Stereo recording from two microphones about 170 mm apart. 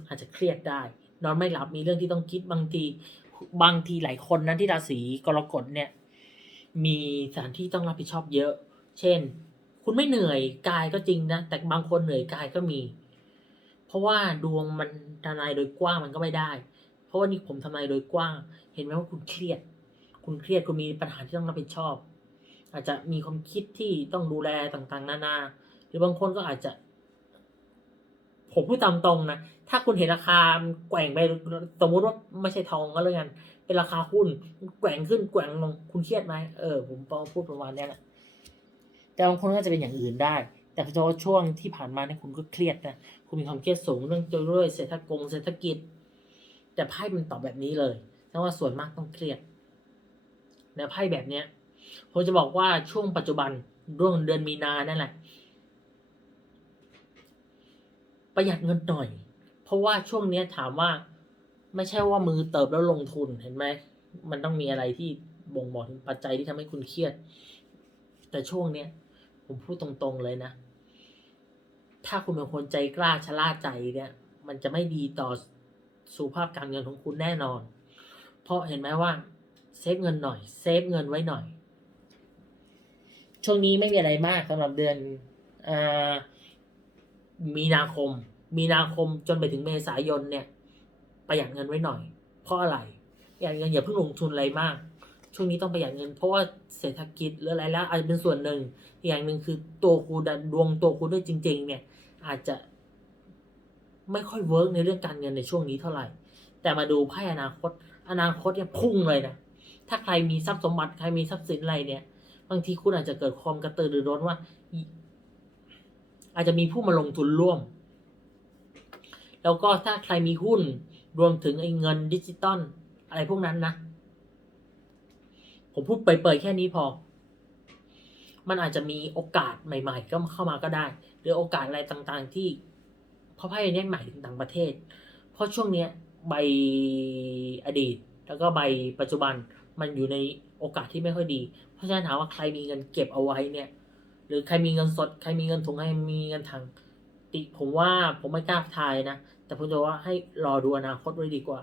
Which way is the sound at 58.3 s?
5° right (ahead or behind).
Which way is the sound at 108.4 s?
10° right (ahead or behind).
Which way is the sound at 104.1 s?
10° right (ahead or behind).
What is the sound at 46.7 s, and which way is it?
Speech, 10° right (ahead or behind).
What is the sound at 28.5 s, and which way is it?
Speech, 10° right (ahead or behind).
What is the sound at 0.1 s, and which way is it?
A woman's voice, 10° right (ahead or behind).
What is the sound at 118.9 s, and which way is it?
A woman's voice, 10° right (ahead or behind).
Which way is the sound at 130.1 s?
10° right (ahead or behind).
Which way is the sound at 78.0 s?
10° right (ahead or behind).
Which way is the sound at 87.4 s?
10° right (ahead or behind).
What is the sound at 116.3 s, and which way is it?
A woman's voice, 10° right (ahead or behind).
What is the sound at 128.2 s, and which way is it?
A woman's voice, 5° right (ahead or behind).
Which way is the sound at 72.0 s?
10° right (ahead or behind).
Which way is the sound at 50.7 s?
5° right (ahead or behind).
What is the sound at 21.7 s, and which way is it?
Speech, 10° right (ahead or behind).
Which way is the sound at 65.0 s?
Centre (ahead or behind).